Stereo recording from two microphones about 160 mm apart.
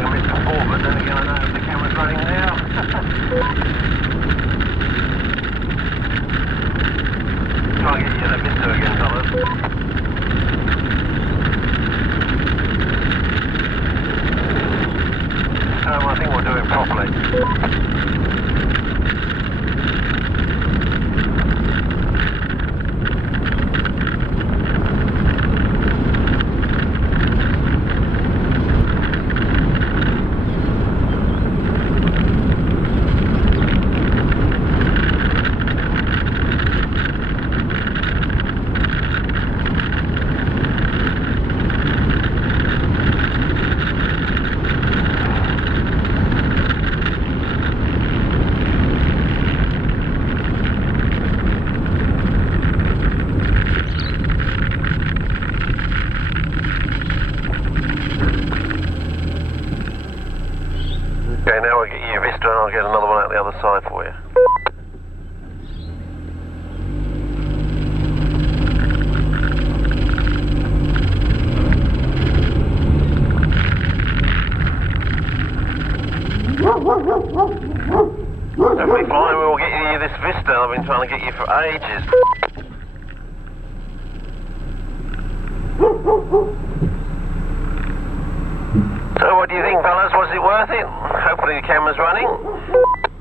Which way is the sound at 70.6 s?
10° right (ahead or behind).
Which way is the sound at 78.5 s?
10° right (ahead or behind).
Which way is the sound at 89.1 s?
10° right (ahead or behind).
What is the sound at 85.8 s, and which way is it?
Bow-wow, 5° left (ahead or behind).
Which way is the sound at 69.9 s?
10° right (ahead or behind).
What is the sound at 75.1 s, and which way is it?
Dog, 10° right (ahead or behind).